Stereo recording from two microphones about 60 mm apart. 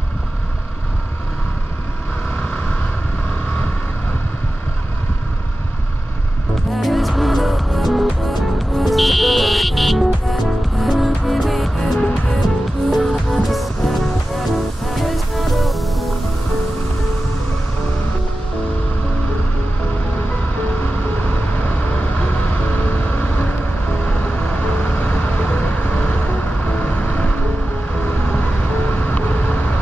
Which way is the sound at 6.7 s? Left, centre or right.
Centre.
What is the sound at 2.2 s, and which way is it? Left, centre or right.
Vehicle, left.